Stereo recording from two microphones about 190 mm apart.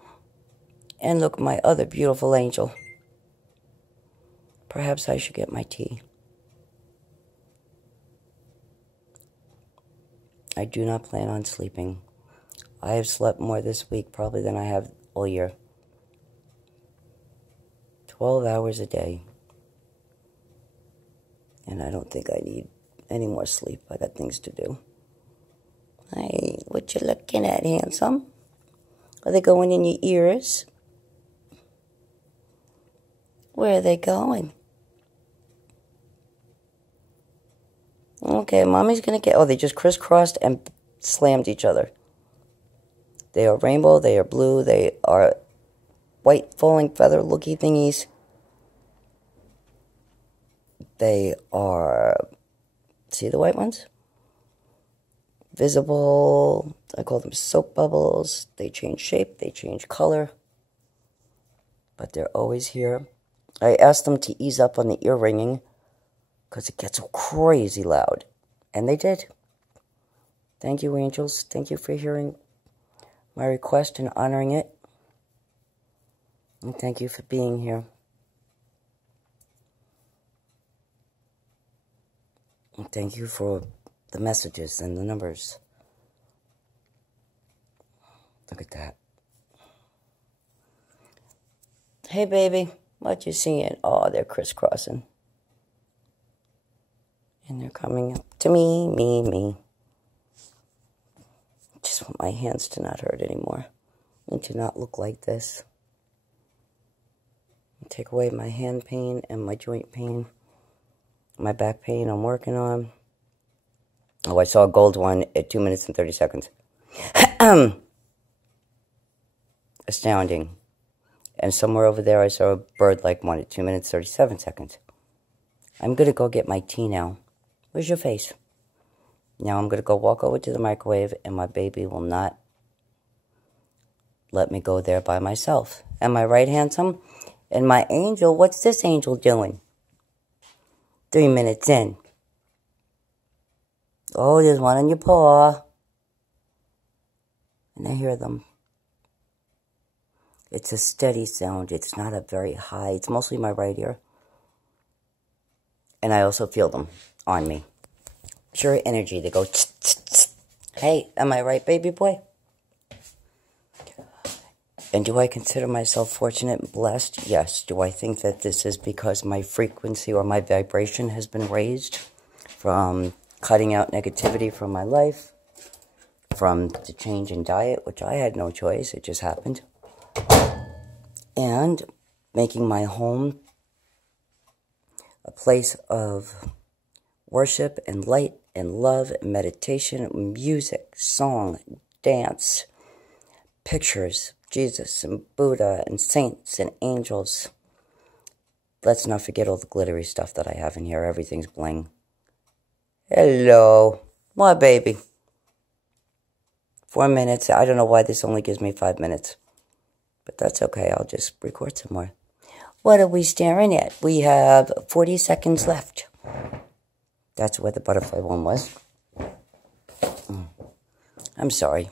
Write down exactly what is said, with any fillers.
And look at my other beautiful angel. Perhaps I should get my tea. I do not plan on sleeping. I have slept more this week probably than I have all year. twelve hours a day. And I don't think I need any more sleep. I got things to do. Hey, what you looking at, handsome? Are they going in your ears? Where are they going? Okay, Mommy's going to get... Oh, they just crisscrossed and slammed each other. They are rainbow, they are blue, they are white falling feather looky thingies. They are... See the white ones? Visible. I call them soap bubbles. They change shape, they change color. But they're always here. I asked them to ease up on the ear ringing because it gets crazy loud. And they did. Thank you, angels. Thank you for hearing my request and honoring it. And thank you for being here. And thank you for the messages and the numbers. Look at that. Hey, baby. What you seeing? Oh, they're crisscrossing. And they're coming up to me, me, me. I just want my hands to not hurt anymore. And to not look like this. Take away my hand pain and my joint pain. My back pain I'm working on. Oh, I saw a gold one at two minutes and thirty seconds. Astounding. And somewhere over there I saw a bird-like one at two minutes, thirty-seven seconds. I'm going to go get my tea now. Where's your face? Now I'm going to go walk over to the microwave, and my baby will not let me go there by myself. Am I right, handsome? And my angel, what's this angel doing? Three minutes in. Oh, there's one on your paw. And I hear them. It's a steady sound. It's not a very high. It's mostly my right ear. And I also feel them on me. Pure energy. They go, tss, tss, tss. Hey, am I right, baby boy? And do I consider myself fortunate and blessed? Yes. Do I think that this is because my frequency or my vibration has been raised from cutting out negativity from my life, from the change in diet, which I had no choice. It just happened. And making my home a place of worship and light and love and meditation, music, song, dance, pictures, Jesus and Buddha and saints and angels. Let's not forget all the glittery stuff that I have in here. Everything's bling. Hello. My baby. Four minutes. I don't know why this only gives me five minutes. But that's okay. I'll just record some more. What are we staring at? We have forty seconds left. That's where the butterfly one was. I'm sorry.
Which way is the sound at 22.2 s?
15° right (ahead or behind).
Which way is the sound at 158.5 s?
10° right (ahead or behind).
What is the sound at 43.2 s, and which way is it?
Speech, 5° right (ahead or behind).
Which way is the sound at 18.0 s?
10° right (ahead or behind).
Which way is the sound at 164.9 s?
5° right (ahead or behind).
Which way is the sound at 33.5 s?
Centre (ahead or behind).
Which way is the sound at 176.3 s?
20° right (ahead or behind).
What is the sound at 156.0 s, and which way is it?
Speech, 10° right (ahead or behind).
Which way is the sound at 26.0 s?
5° right (ahead or behind).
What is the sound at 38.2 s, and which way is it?
Speech, centre (ahead or behind).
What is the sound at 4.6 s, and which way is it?
Speech, 5° right (ahead or behind).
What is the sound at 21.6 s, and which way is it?
Speech, 10° right (ahead or behind).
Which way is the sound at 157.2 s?
10° right (ahead or behind).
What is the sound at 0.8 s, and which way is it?
Speech, centre (ahead or behind).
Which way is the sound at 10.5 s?
5° right (ahead or behind).